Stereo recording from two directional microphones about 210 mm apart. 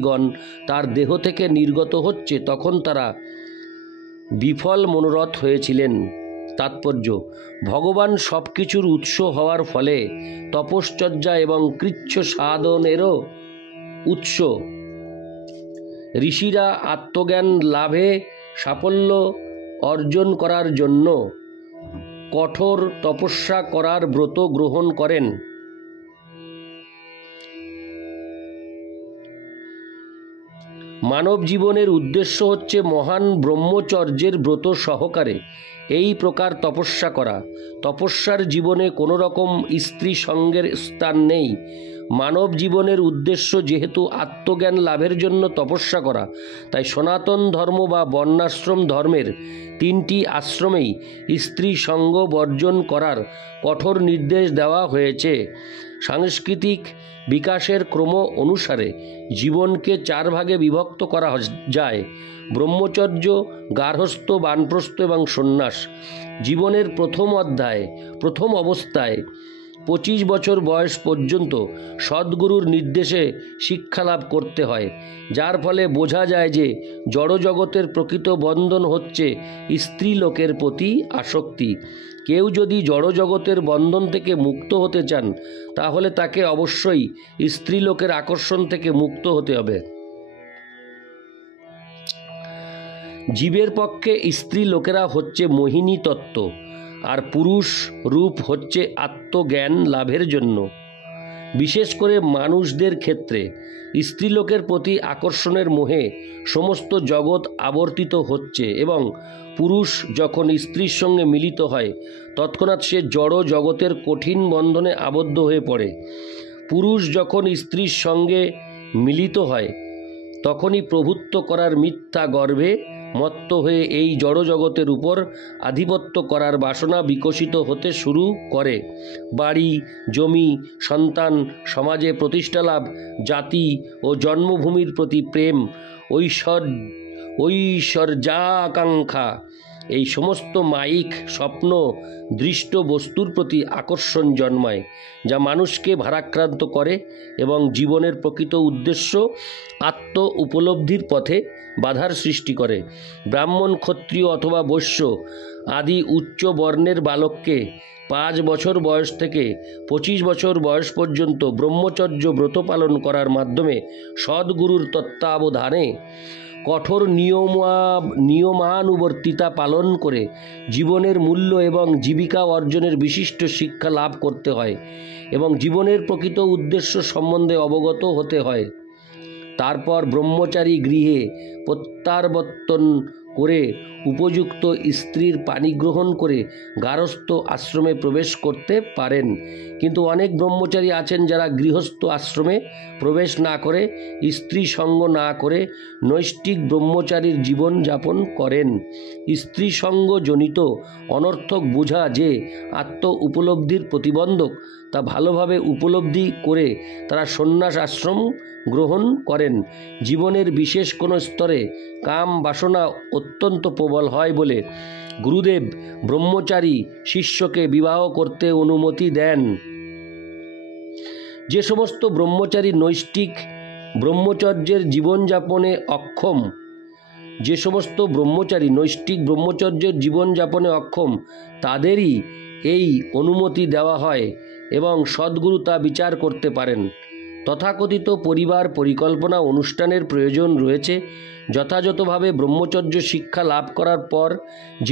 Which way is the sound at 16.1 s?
50° right (ahead or behind).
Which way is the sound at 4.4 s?
50° right (ahead or behind).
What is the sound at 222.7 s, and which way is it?
Speech, 55° right (ahead or behind).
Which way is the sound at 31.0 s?
55° right (ahead or behind).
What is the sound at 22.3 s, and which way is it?
Speech, 50° right (ahead or behind).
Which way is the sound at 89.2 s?
50° right (ahead or behind).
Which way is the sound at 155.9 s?
55° right (ahead or behind).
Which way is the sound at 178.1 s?
50° right (ahead or behind).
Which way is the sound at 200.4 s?
50° right (ahead or behind).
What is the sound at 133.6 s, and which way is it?
Speech, 55° right (ahead or behind).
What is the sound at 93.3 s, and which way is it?
Speech, 50° right (ahead or behind).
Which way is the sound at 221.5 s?
50° right (ahead or behind).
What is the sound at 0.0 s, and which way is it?
Speech, 55° right (ahead or behind).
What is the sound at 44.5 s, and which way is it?
Speech, 55° right (ahead or behind).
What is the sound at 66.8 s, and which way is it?
Speech, 50° right (ahead or behind).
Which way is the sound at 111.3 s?
55° right (ahead or behind).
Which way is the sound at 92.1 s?
50° right (ahead or behind).